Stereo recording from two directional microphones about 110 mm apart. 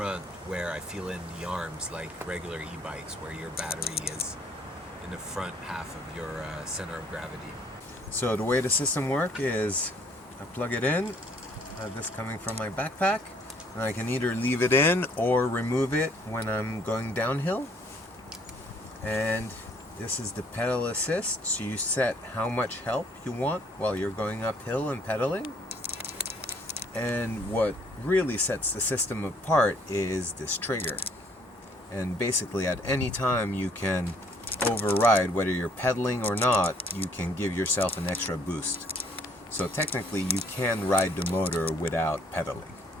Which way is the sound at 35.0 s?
20° left (ahead or behind).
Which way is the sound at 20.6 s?
10° left (ahead or behind).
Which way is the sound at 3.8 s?
65° left (ahead or behind).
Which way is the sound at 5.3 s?
5° right (ahead or behind).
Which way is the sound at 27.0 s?
15° left (ahead or behind).